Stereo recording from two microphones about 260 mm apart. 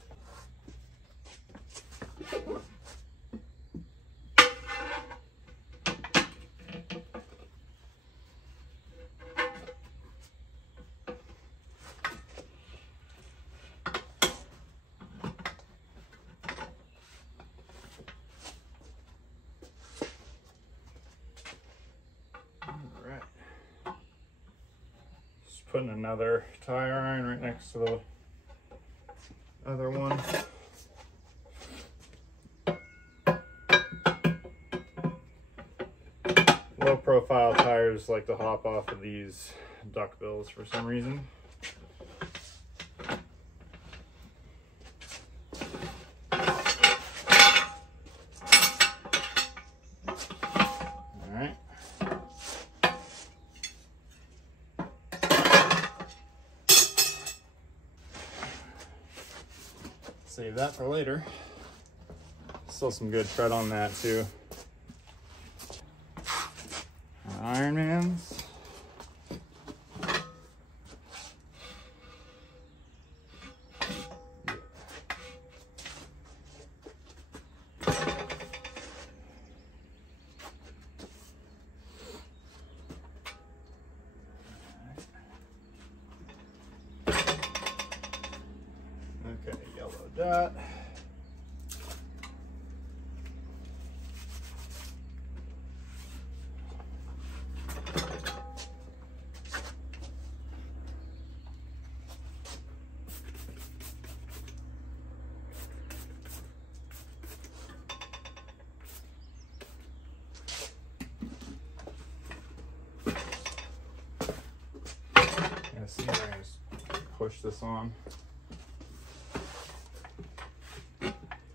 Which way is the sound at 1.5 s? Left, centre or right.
Centre.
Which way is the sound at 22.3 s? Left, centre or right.
Centre.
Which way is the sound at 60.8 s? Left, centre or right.
Centre.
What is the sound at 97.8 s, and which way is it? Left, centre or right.
Mechanisms, centre.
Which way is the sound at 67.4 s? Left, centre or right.
Centre.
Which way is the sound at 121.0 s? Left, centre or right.
Centre.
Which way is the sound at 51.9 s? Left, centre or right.
Centre.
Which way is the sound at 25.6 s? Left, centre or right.
Centre.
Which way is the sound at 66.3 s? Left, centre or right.
Centre.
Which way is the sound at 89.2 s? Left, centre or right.
Centre.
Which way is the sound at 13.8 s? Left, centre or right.
Centre.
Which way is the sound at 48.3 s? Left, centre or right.
Centre.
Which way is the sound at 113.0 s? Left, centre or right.
Centre.